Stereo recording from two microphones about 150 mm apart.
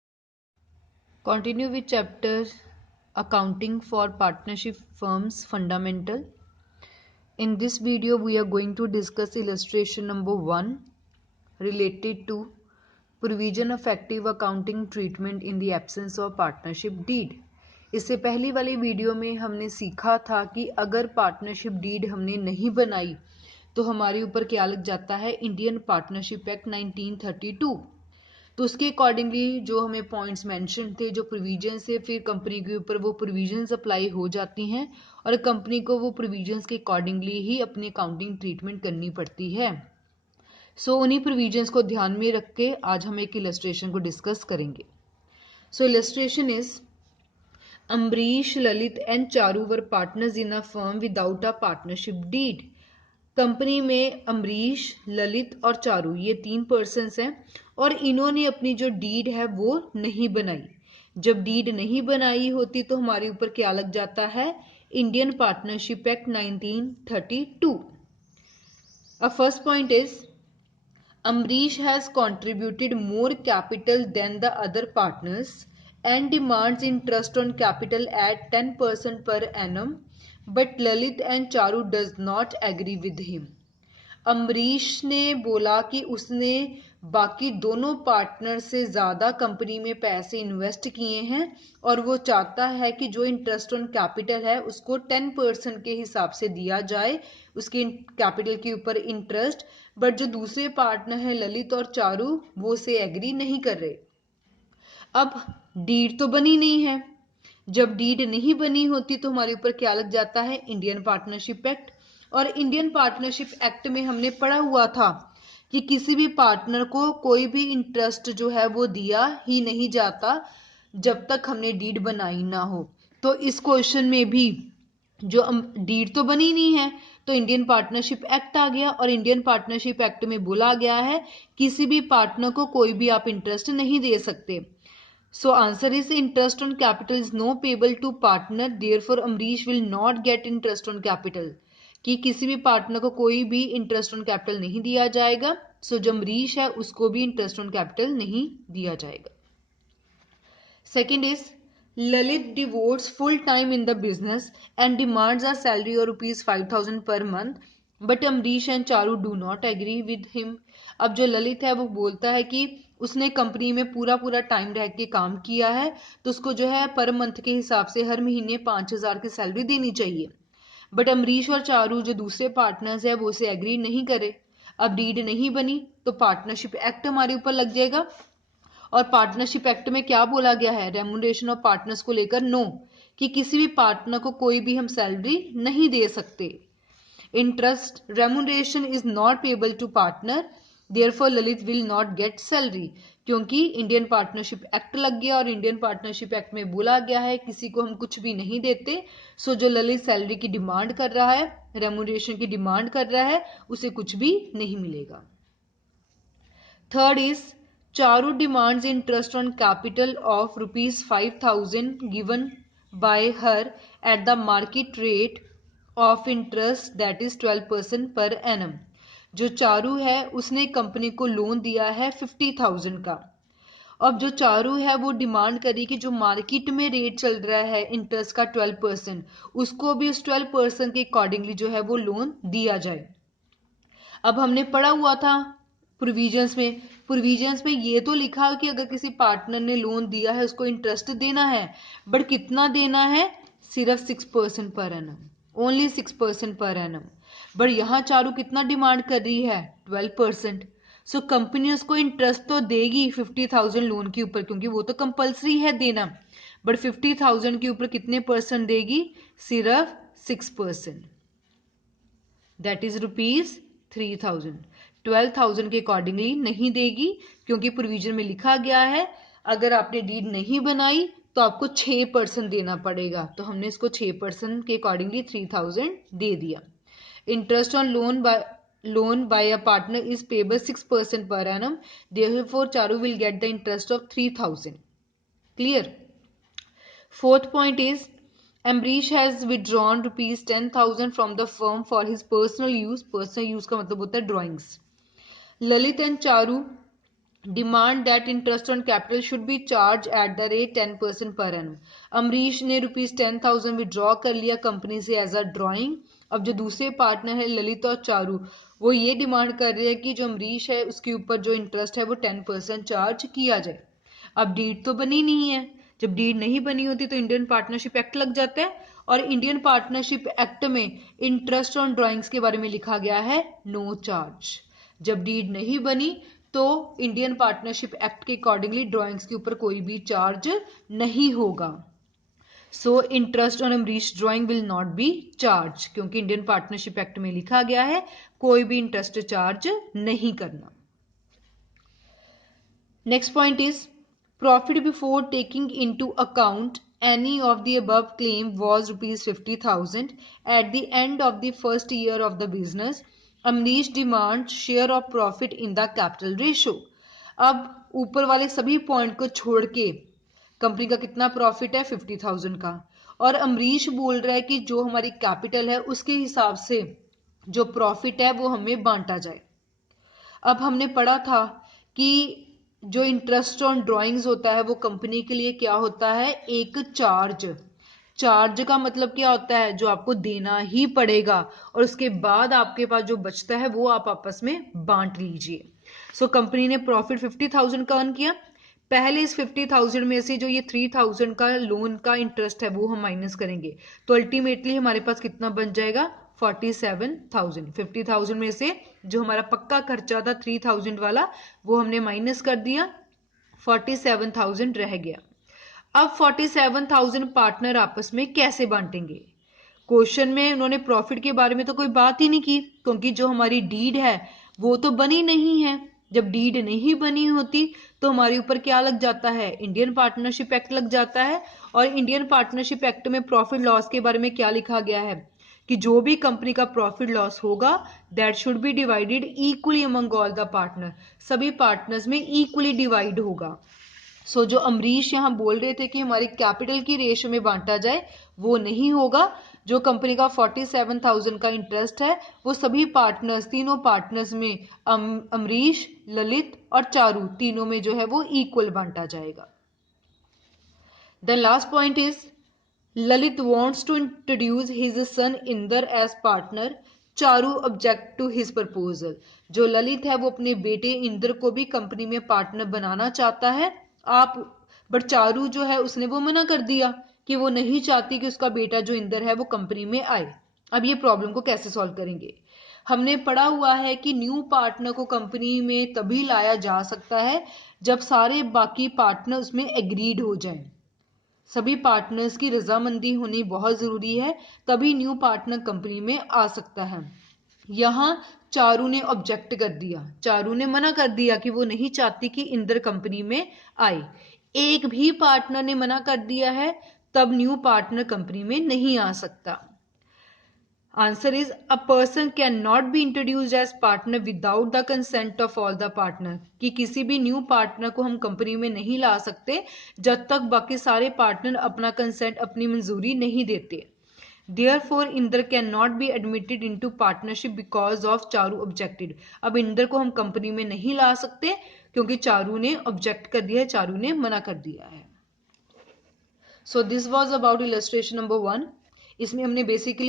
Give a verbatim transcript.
Continue with chapter Accounting for Partnership Firms Fundamental. In this video, we are going to discuss illustration number one related to provision of effective accounting treatment in the absence of partnership deed. इससे पहली वाली video में हमने सीखा था कि अगर partnership deed हमने नहीं बनाई तो हमारे ऊपर क्या लग जाता है, Indian partnership act nineteen thirty two. तो उसके अकॉर्डिंगली जो हमें पॉइंट्स मेंशन थे, जो प्रोविजन से फिर कंपनी के ऊपर वो प्रोविजंस अप्लाई हो जाती हैं और कंपनी को वो प्रोविजंस के अकॉर्डिंगली ही अपनी अकाउंटिंग ट्रीटमेंट करनी पड़ती है। सो so, उन्हीं प्रोविजंस को ध्यान में रख के आज हम एक इलस्ट्रेशन को डिस्कस करेंगे। सो illustration is Ambarish, Lalit and Charu were partners in a firm without a partnership deed. Company में अम्बरीश, ललित और चारू ये तीन पर्सन्स हैं और इन्होंने अपनी जो डीड है वो नहीं बनाई। जब डीड नहीं बनाई होती तो हमारे ऊपर क्या लग जाता है, Indian partnership act nineteen thirty two. A first point is Ambarish has contributed more capital then the other partners and demands interest on capital at ten percent per annum, but Lalit and Charu does not agree with him. Ambarish ने बोला कि उसने बाकी दोनों partner से ज़्यादा company में पैसे इन्वेस्ट किए हैं और वो चाहता है कि जो इंटरेस्ट ऑन कैपिटल है उसको टेन परसेंट के हिसाब से दिया जाए, उसके कैपिटल के ऊपर इंटरेस्ट। बट जो दूसरे पार्टनर हैं ललित और चारू वो से एग्री नहीं कर रहे। अब डीड तो बनी नहीं है, जब डीड नहीं बनी होती तो हमारे ऊपर क्या लग जाता है, इंडियन पार्टनरशिप एक्ट। और इंडियन पार्टनरशिप एक्ट में हमने पढ़ा हुआ था कि किसी भी पार्टनर को कोई भी इंटरेस्ट जो है वो दिया ही नहीं जाता जब तक हमने डीड बनाई ना हो। तो इस क्वेश्चन में भी जो डीड तो बनी नहीं है तो इंडियन पार्टनरशिप एक्ट आ गया और इंडियन पार्टनरशिप एक्ट में बोला गया है किसी भी पार्टनर को कोई भी आप इंटरेस्ट नहीं दे सकते। So answer is interest on capital is no payable to partner, therefore Amrish will not get interest on capital। कि किसी भी पार्टनर को कोई भी इंटरेस्ट ऑन कैपिटल नहीं दिया जाएगा। सो so, जो अमरीश है उसको भी इंटरेस्ट ऑन कैपिटल नहीं दिया जाएगा। Second is Lalit devotees full time in the business and demands a salary of rupees five thousand per month, but Amrish and Charu do not agree with him. अब जो ललित है वो बोलता है कि उसने कंपनी में पूरा पूरा टाइम रह के काम किया है तो उसको जो है पर मंथ के हिसाब से हर महीने पाँच हजार की सैलरी देनी चाहिए। बट अमरीश और चारू जो दूसरे पार्टनर्स है वो उसे एग्री नहीं करे। अब डीड नहीं बनी तो पार्टनरशिप एक्ट हमारे ऊपर लग जाएगा और पार्टनरशिप एक्ट में क्या बोला गया है, रेम्यूनरेशन ऑफ पार्टनर्स को लेकर नो, कि किसी भी पार्टनर को कोई भी हम सैलरी नहीं दे सकते। Interest remuneration is not payable to partner, Therefore Lalit will not get salary, क्योंकि इंडियन पार्टनरशिप एक्ट लग गया और इंडियन पार्टनरशिप एक्ट में बोला गया है किसी को हम कुछ भी नहीं देते। सो जो ललित सैलरी की डिमांड कर रहा है, रेम्यूनरेशन की डिमांड कर रहा है, उसे कुछ भी नहीं मिलेगा। Third is Charu demands interest on capital of rupees five thousand given by her at the market rate of interest that is twelve percent per annum. जो चारू है उसने कंपनी को लोन दिया है फिफ्टी थाउजेंड का। अब जो चारू है वो डिमांड करी कि जो मार्केट में रेट चल रहा है इंटरेस्ट का ट्वेल्व परसेंट, उसको भी उस ट्वेल्व परसेंट के अकॉर्डिंगली जो है वो लोन दिया जाए। अब हमने पढ़ा हुआ था प्रोविजंस में, प्रोविजंस में ये तो लिखा है कि अगर किसी पार्टनर ने लोन दिया है उसको इंटरेस्ट देना है, बट कितना देना है, सिर्फ six percent per annum, only six percent per annum. But यहाँ चारू कितना डिमांड कर रही है, ट्वेल्व परसेंट। सो कंपनी उसको इंटरेस्ट तो देगी फिफ्टी थाउजेंड लोन के ऊपर, क्योंकि वो तो कंपलसरी है देना, बट फिफ्टी थाउजेंड के ऊपर कितने परसेंट देगी, सिर्फ six percent, that is rupees three thousand. Twelve thousand के अकॉर्डिंगली नहीं देगी, क्योंकि प्रोविजन में लिखा गया है अगर आपने डीड नहीं बनाई तो आपको छह परसेंट देना पड़ेगा। तो हमने इसको छह परसेंट के अकॉर्डिंगली थ्री थाउजेंड दे दिया। Interest on loan by loan by a partner is payable six percent per annum. Therefore, Charu will get the interest of three thousand. Clear? Fourth point is, Ambrish has withdrawn rupees ten thousand from the firm for his personal use. Personal use का मतलब होता है drawings. Lalit and Charu demand that interest on capital should be charged at the rate ten percent per annum. Ambrish ने rupees ten thousand withdraw कर लिया company से as a drawing. अब जो दूसरे पार्टनर है ललित और चारू, वो ये डिमांड कर रहे हैं कि जो अमरीश है उसके ऊपर जो इंटरेस्ट है वो टेन परसेंट चार्ज किया जाए. अब डीड तो बनी नहीं है. जब डीड नहीं बनी होती तो इंडियन पार्टनरशिप एक्ट लग जाता है, और इंडियन पार्टनरशिप एक्ट में इंटरेस्ट ऑन ड्राइंग्स के बारे में लिखा गया है नो चार्ज. जब डीड नहीं बनी तो इंडियन पार्टनरशिप एक्ट के अकॉर्डिंगली ड्राइंग्स के ऊपर कोई भी चार्ज नहीं होगा. So interest on Amrish drawing will not be charge, क्योंकि इंडियन पार्टनरशिप एक्ट में लिखा गया है कोई भी इंटरेस्ट चार्ज नहीं करना. Next point is, profit before taking into account any of the above claim was rupees fifty thousand. At the end of the first year of the business, Amrish demands share of profit in the capital ratio. अब ऊपर वाले सभी point को छोड़ के company का कितना profit है फिफ्टी थाउजेंड का, और अमरीश बोल रहा है कि जो हमारी कैपिटल है उसके हिसाब से जो प्रॉफिट है वो हमें बांटा जाए. अब हमने पढ़ा था कि जो इंटरेस्ट ऑन ड्राइंग्स होता है वो कंपनी के लिए क्या होता है, एक चार्ज. चार्ज का मतलब क्या होता है, जो आपको देना ही पड़ेगा और उसके बाद आपके पास जो बचता है वो आप आपस में बांट लीजिए. सो so, कंपनी ने प्रॉफिट फिफ्टी थाउजेंड का अर्न किया. पहले इस फिफ्टी थाउजेंड में से जो ये थ्री थाउजेंड का लोन का इंटरेस्ट है वो हम माइनस करेंगे, तो अल्टीमेटली हमारे पास कितना बन जाएगा, forty seven thousand. Fifty thousand में से जो हमारा पक्का खर्चा था थ्री थाउजेंड वाला वो हमने माइनस कर दिया, फोर्टी सेवन थाउजेंड रह गया. अब फोर्टी सेवन थाउजेंड पार्टनर आपस में कैसे बांटेंगे. क्वेश्चन में उन्होंने प्रॉफिट के बारे में तो कोई बात ही नहीं की, क्योंकि जो हमारी डीड है वो तो बनी नहीं है. जब डीड नहीं बनी होती तो हमारे ऊपर क्या लग जाता है, इंडियन पार्टनरशिप एक्ट लग जाता है. और इंडियन पार्टनरशिप एक्ट में प्रॉफिट लॉस के बारे में क्या लिखा गया है कि जो भी कंपनी का प्रॉफिट लॉस होगा that should be divided equally among all the partner. सभी पार्टनर्स में इक्वली डिवाइड होगा. सो so, जो अमरीश यहाँ बोल रहे थे कि हमारी कैपिटल की रेशियो में बांटा जाए वो नहीं होगा. जो कंपनी का फोर्टी सेवन थाउजेंड का इंटरेस्ट है वो सभी पार्टनर्स, तीनों पार्टनर्स में अम, अमरीश, ललित और चारू तीनों में जो है वो इक्वल बांटा जाएगा. The last point is, Lalit wants to introduce his son Inder as partner. Charu object to his proposal. जो ललित है वो अपने बेटे इंद्र को भी कंपनी में पार्टनर बनाना चाहता है. आप बट चारू जो है उसने वो मना कर दिया कि वो नहीं चाहती कि उसका बेटा जो इंद्र है वो कंपनी में आए. अब ये प्रॉब्लम को कैसे सॉल्व करेंगे. हमने पढ़ा हुआ है कि न्यू पार्टनर को कंपनी में तभी लाया जा सकता है जब सारे बाकी पार्टनर उसमें एग्रीड हो जाएं. सभी पार्टनर्स की रजामंदी होनी बहुत जरूरी है, तभी न्यू पार्टनर कंपनी में आ सकता है. यहाँ चारू ने ऑब्जेक्ट कर दिया, चारू ने मना कर दिया कि वो नहीं चाहती कि इंद्र कंपनी में आए. एक भी पार्टनर ने मना कर दिया है तब न्यू पार्टनर कंपनी में नहीं आ सकता. Answer is, a person can not be introduced as partner without the consent of all the partner. कि किसी भी न्यू पार्टनर को हम कंपनी में नहीं ला सकते जब तक बाकी सारे पार्टनर अपना कंसेंट, अपनी मंजूरी नहीं देते. Therefore, Indra can not be admitted into partnership because of Charu objected. अब इंद्र को हम कंपनी में नहीं ला सकते क्योंकि चारू ने ऑब्जेक्ट कर दिया है, चारू ने मना कर दिया है. So this was about illustration number one. इसमें हमने बेसिकली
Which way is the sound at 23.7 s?
35° right (ahead or behind).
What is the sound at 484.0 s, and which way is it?
A woman's voice, 30° right (ahead or behind).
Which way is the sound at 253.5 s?
40° right (ahead or behind).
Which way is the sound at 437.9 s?
30° right (ahead or behind).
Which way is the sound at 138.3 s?
30° right (ahead or behind).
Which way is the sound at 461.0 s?
30° right (ahead or behind).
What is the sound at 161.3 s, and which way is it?
A woman's voice, 35° right (ahead or behind).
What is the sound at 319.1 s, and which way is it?
Speech, 35° right (ahead or behind).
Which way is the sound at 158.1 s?
35° right (ahead or behind).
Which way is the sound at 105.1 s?
35° right (ahead or behind).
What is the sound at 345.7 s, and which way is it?
A woman's voice, 35° right (ahead or behind).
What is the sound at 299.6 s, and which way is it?
Speech, 35° right (ahead or behind).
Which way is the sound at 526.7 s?
30° right (ahead or behind).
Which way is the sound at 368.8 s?
30° right (ahead or behind).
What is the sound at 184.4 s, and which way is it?
A woman's voice, 30° right (ahead or behind).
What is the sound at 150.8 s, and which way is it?
A woman's voice, 30° right (ahead or behind).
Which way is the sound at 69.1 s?
40° right (ahead or behind).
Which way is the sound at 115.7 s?
30° right (ahead or behind).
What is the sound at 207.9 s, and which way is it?
A woman's voice, 35° right (ahead or behind).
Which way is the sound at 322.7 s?
35° right (ahead or behind).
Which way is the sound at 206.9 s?
35° right (ahead or behind).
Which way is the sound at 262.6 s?
40° right (ahead or behind).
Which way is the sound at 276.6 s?
35° right (ahead or behind).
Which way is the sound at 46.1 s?
30° right (ahead or behind).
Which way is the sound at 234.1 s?
35° right (ahead or behind).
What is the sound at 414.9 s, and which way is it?
A woman's voice, 40° right (ahead or behind).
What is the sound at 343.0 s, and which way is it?
Speech, 35° right (ahead or behind).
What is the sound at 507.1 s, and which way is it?
A woman's voice, 40° right (ahead or behind).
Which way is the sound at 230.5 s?
35° right (ahead or behind).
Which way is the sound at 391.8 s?
50° right (ahead or behind).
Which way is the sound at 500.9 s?
45° right (ahead or behind).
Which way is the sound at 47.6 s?
45° right (ahead or behind).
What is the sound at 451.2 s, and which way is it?
A woman's voice, 35° right (ahead or behind).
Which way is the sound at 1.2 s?
40° right (ahead or behind).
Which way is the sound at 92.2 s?
30° right (ahead or behind).